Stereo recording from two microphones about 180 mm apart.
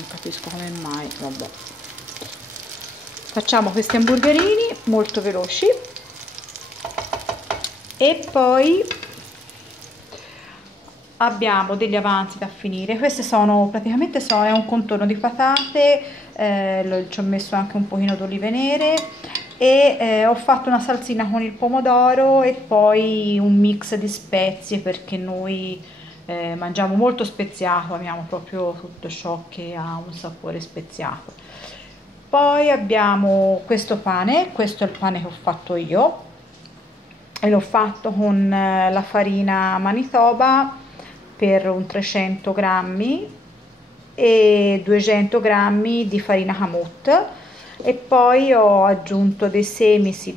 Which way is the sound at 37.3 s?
5° left (ahead or behind).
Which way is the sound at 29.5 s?
10° left (ahead or behind).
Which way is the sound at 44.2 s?
5° left (ahead or behind).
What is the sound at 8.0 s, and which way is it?
Dishes, 10° left (ahead or behind).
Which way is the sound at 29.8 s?
30° left (ahead or behind).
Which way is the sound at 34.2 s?
20° left (ahead or behind).